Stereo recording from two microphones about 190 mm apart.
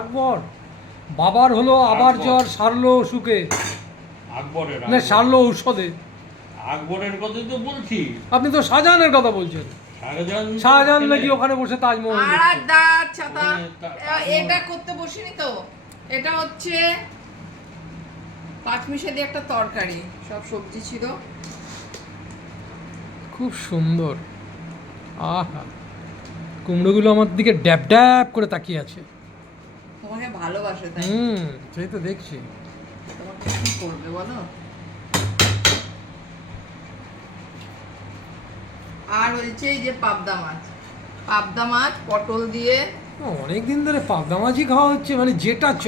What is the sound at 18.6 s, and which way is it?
A woman's voice, 45° right (ahead or behind).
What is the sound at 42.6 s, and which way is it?
A woman's voice, 25° right (ahead or behind).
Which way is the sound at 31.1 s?
Centre (ahead or behind).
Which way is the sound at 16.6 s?
45° right (ahead or behind).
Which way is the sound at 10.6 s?
20° left (ahead or behind).